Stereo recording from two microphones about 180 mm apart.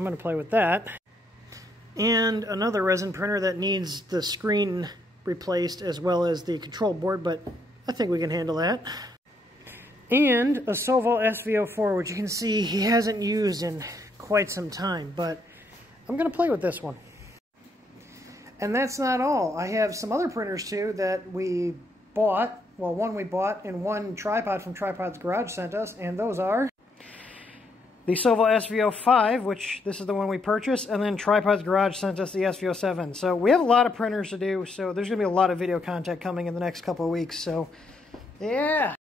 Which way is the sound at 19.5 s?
15° right (ahead or behind).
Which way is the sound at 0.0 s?
10° right (ahead or behind).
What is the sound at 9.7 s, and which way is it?
Speech, 10° right (ahead or behind).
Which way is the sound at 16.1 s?
10° right (ahead or behind).